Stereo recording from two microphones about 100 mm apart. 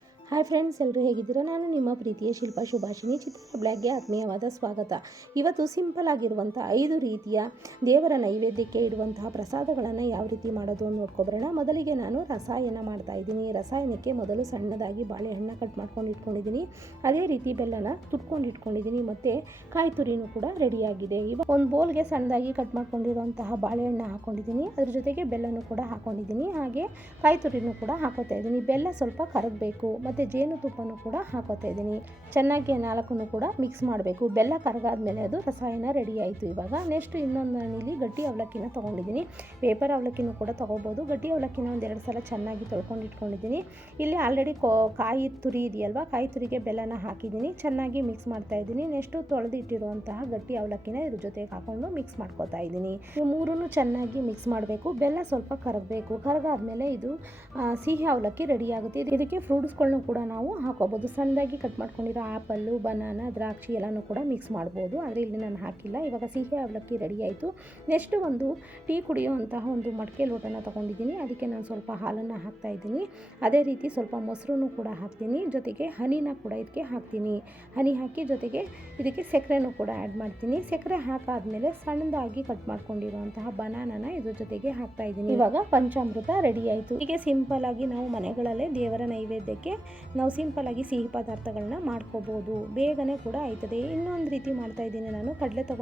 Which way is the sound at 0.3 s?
35° right (ahead or behind).